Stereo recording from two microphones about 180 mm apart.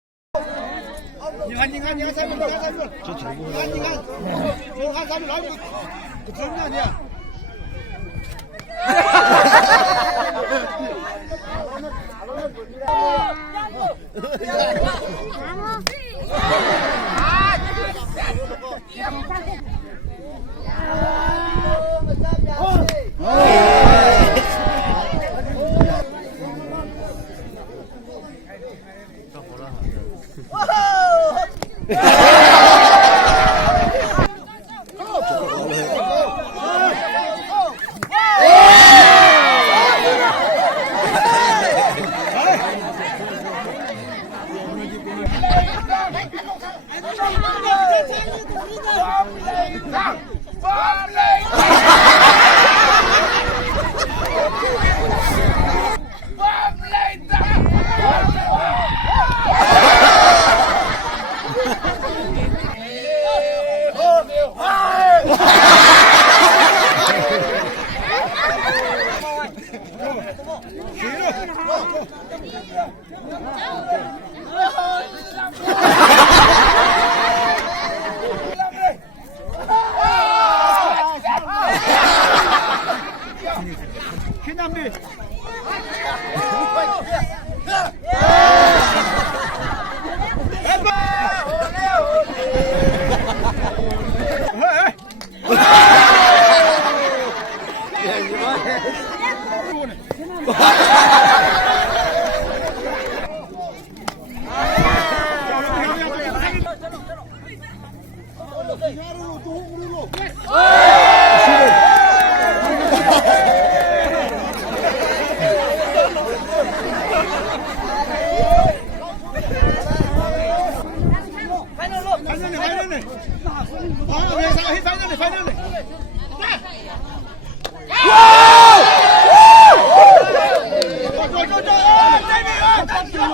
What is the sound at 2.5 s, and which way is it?
Speech, 60° left (ahead or behind).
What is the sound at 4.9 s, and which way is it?
Speech, 45° left (ahead or behind).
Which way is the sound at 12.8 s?
35° right (ahead or behind).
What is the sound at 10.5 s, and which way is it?
Speech, 25° right (ahead or behind).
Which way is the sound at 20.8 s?
60° right (ahead or behind).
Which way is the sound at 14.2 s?
55° right (ahead or behind).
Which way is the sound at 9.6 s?
20° right (ahead or behind).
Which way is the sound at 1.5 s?
70° left (ahead or behind).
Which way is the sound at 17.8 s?
25° right (ahead or behind).